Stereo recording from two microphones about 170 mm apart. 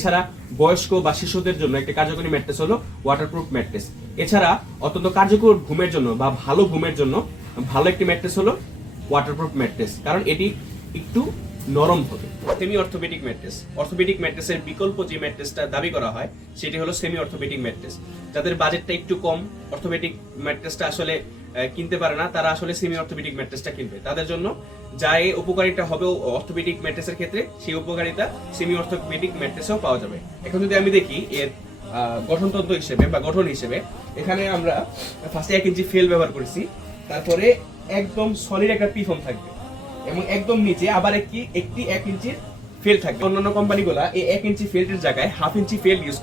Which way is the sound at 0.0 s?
10° right (ahead or behind).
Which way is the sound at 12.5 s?
Centre (ahead or behind).